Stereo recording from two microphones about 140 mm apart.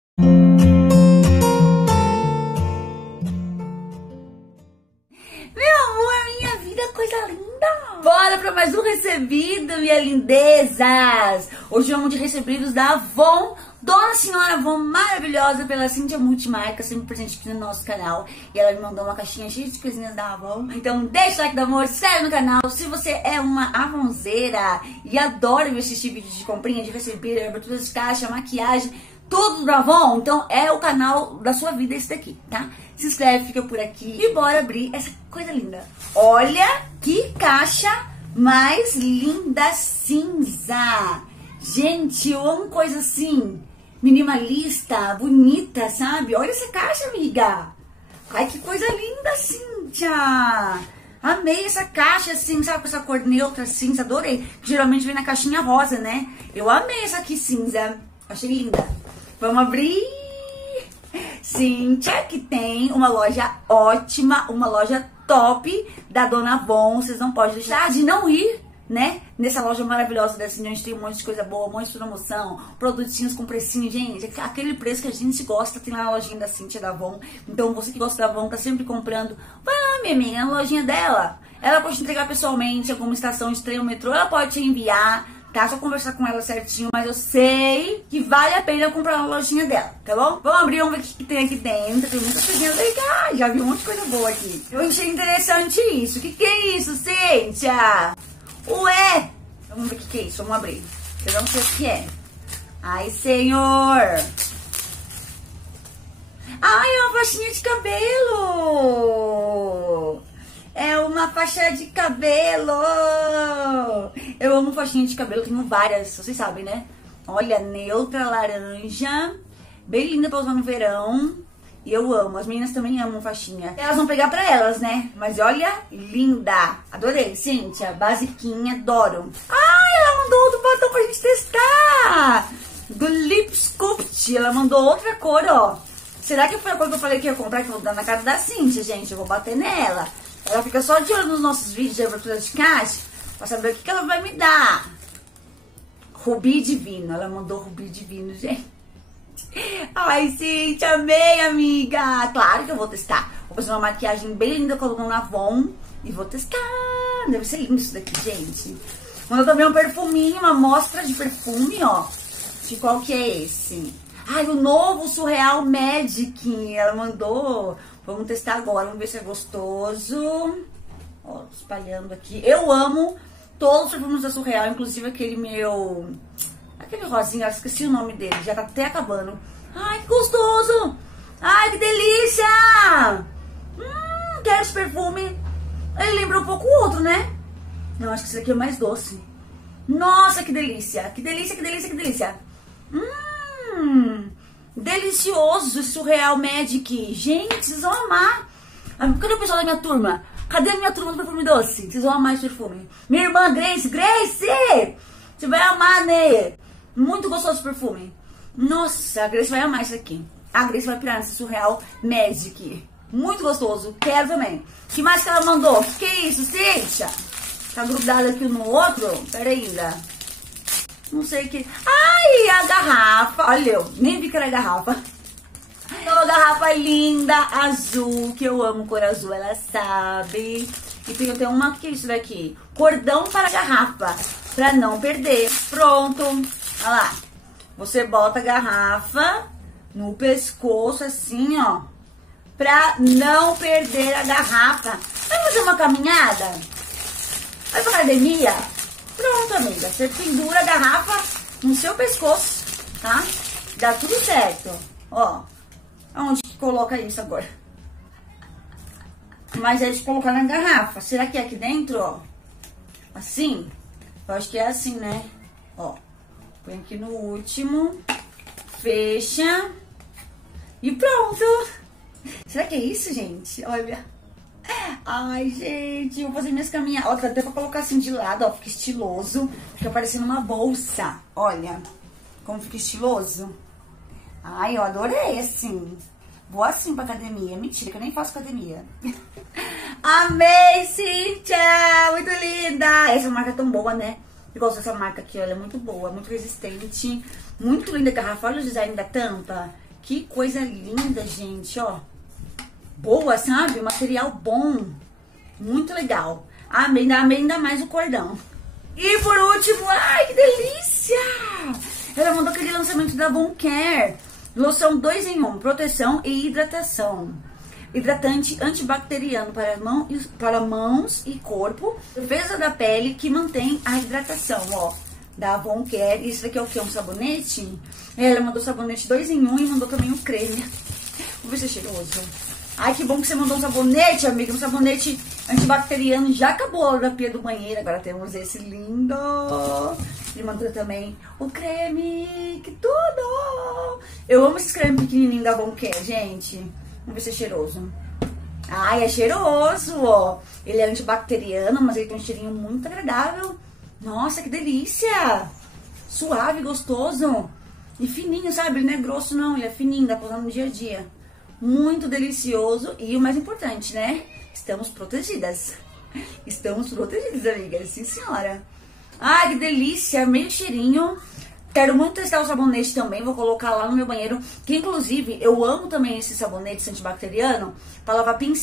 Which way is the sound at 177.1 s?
10° left (ahead or behind).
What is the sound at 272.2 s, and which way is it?
A woman's voice, centre (ahead or behind).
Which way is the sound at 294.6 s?
15° left (ahead or behind).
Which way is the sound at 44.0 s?
10° right (ahead or behind).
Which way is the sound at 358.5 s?
10° left (ahead or behind).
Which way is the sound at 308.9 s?
10° left (ahead or behind).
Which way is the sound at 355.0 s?
5° left (ahead or behind).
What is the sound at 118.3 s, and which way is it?
A woman's voice, 5° left (ahead or behind).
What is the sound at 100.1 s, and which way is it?
Speech, centre (ahead or behind).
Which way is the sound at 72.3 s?
15° left (ahead or behind).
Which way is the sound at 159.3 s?
5° left (ahead or behind).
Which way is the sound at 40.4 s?
15° right (ahead or behind).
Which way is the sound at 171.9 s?
5° left (ahead or behind).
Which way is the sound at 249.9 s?
Centre (ahead or behind).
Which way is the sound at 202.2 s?
Centre (ahead or behind).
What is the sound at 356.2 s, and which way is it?
Speech, centre (ahead or behind).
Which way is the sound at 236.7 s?
Centre (ahead or behind).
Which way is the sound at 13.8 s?
5° left (ahead or behind).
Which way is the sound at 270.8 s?
Centre (ahead or behind).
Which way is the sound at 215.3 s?
5° left (ahead or behind).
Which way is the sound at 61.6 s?
5° left (ahead or behind).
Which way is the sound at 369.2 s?
5° left (ahead or behind).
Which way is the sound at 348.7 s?
Centre (ahead or behind).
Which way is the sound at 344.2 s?
Centre (ahead or behind).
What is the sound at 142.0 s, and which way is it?
A woman's voice, centre (ahead or behind).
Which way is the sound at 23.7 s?
5° left (ahead or behind).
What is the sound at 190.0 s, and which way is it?
A woman's voice, centre (ahead or behind).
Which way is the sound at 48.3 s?
Centre (ahead or behind).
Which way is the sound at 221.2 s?
5° left (ahead or behind).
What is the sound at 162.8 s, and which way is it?
A woman's voice, 5° left (ahead or behind).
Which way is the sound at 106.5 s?
5° left (ahead or behind).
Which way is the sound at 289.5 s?
5° left (ahead or behind).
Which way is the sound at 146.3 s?
5° left (ahead or behind).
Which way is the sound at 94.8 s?
15° left (ahead or behind).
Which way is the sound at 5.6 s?
5° left (ahead or behind).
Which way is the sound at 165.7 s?
5° left (ahead or behind).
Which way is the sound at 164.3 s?
5° left (ahead or behind).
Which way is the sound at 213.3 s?
5° left (ahead or behind).